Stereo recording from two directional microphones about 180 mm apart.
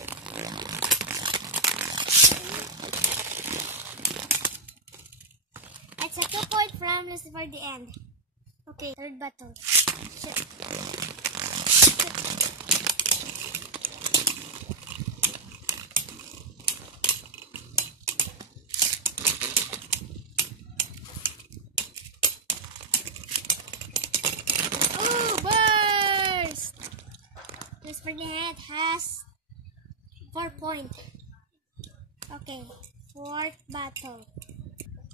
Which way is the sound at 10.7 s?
20° right (ahead or behind).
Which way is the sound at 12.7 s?
20° right (ahead or behind).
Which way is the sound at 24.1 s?
35° right (ahead or behind).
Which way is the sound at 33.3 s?
20° right (ahead or behind).